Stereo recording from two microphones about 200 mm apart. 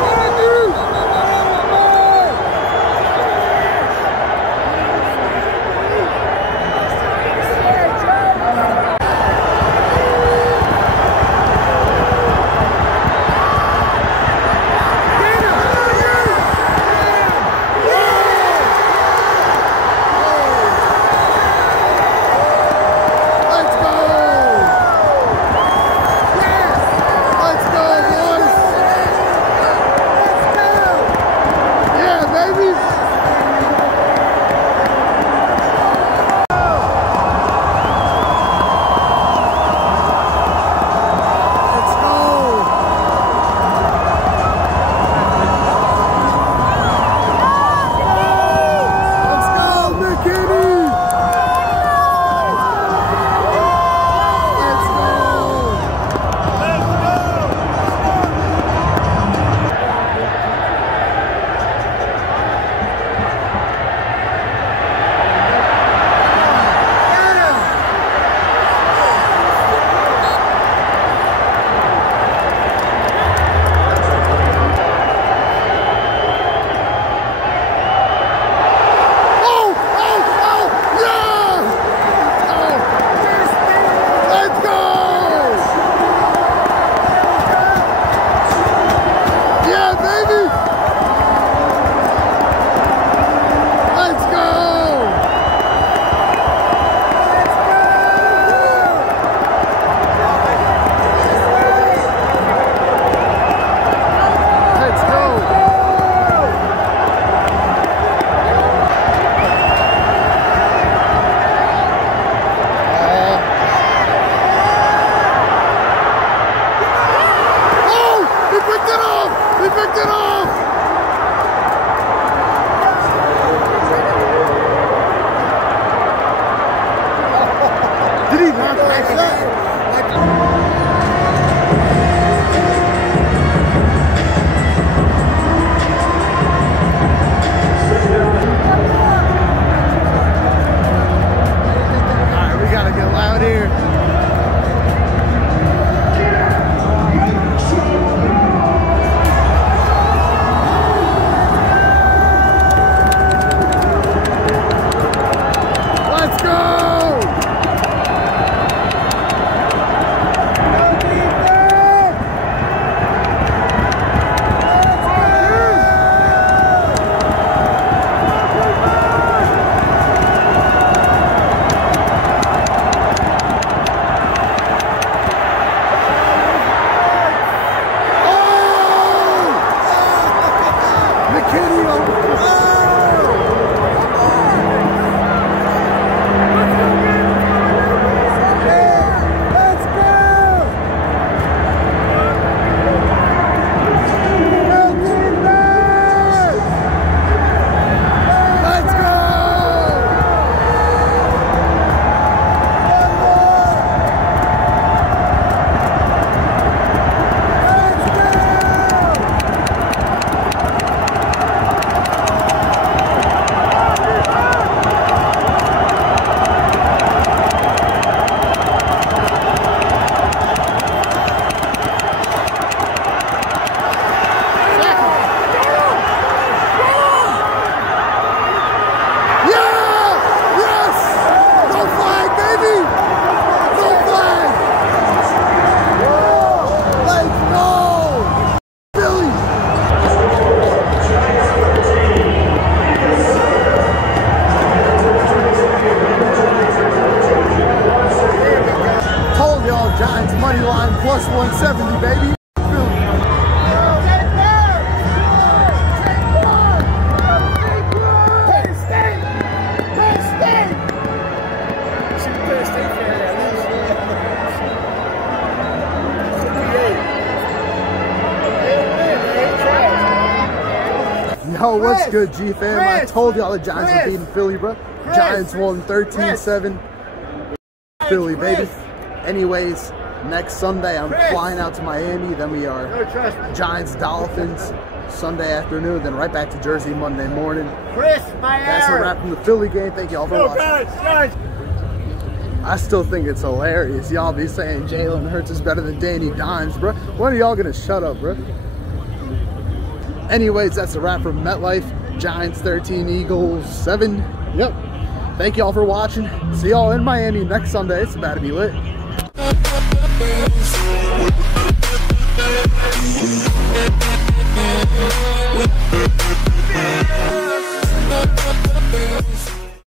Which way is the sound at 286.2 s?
15° left (ahead or behind).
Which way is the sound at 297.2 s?
15° right (ahead or behind).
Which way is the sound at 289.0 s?
15° left (ahead or behind).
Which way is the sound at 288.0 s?
40° left (ahead or behind).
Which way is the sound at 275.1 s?
20° left (ahead or behind).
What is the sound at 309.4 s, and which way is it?
Music, centre (ahead or behind).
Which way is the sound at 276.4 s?
15° left (ahead or behind).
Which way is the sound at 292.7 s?
15° right (ahead or behind).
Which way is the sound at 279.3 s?
15° left (ahead or behind).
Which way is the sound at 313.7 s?
Centre (ahead or behind).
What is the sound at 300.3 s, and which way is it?
Speech, 20° right (ahead or behind).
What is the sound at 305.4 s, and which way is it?
Speech, 25° right (ahead or behind).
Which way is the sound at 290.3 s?
40° right (ahead or behind).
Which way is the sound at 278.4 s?
35° right (ahead or behind).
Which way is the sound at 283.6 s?
20° left (ahead or behind).